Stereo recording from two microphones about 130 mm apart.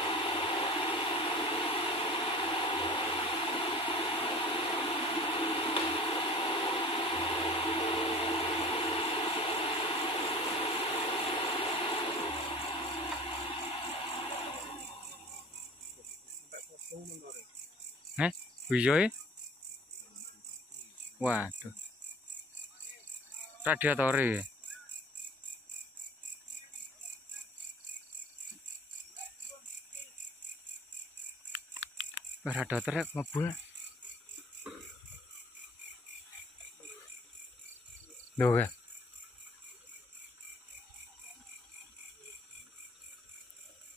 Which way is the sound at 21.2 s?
10° right (ahead or behind).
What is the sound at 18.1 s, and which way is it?
Cricket, 10° right (ahead or behind).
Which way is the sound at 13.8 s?
50° left (ahead or behind).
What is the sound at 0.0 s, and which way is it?
Vehicle, 45° left (ahead or behind).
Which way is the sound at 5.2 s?
45° left (ahead or behind).